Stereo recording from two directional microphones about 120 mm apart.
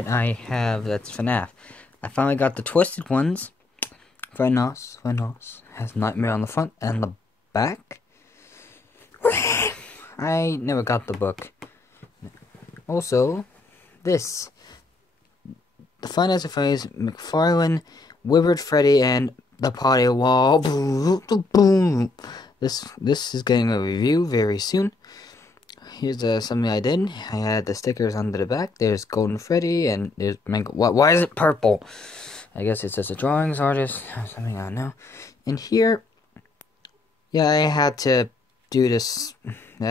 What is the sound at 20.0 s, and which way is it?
Speech, 35° left (ahead or behind).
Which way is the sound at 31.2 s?
10° left (ahead or behind).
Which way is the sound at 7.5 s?
25° left (ahead or behind).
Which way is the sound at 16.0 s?
35° left (ahead or behind).